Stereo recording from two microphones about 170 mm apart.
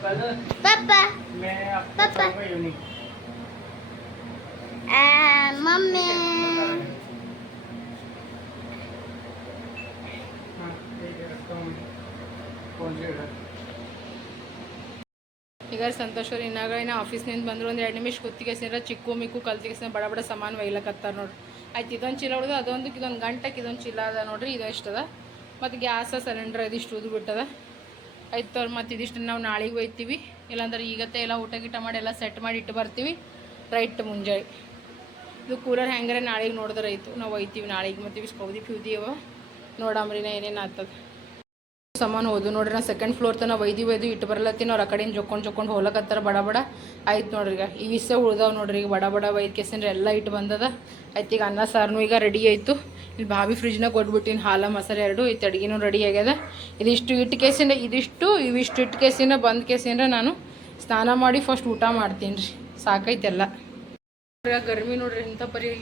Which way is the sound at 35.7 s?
Centre (ahead or behind).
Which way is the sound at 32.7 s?
15° left (ahead or behind).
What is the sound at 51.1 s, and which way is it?
A woman's voice, 5° left (ahead or behind).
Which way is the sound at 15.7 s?
Centre (ahead or behind).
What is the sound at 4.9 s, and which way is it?
Child singing, 15° left (ahead or behind).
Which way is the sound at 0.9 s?
15° left (ahead or behind).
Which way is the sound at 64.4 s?
25° left (ahead or behind).